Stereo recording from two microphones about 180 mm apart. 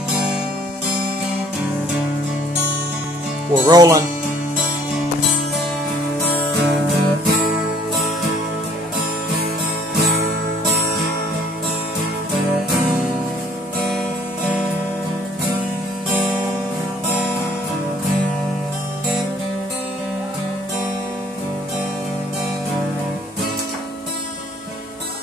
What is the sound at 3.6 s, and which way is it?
Speech, 20° right (ahead or behind).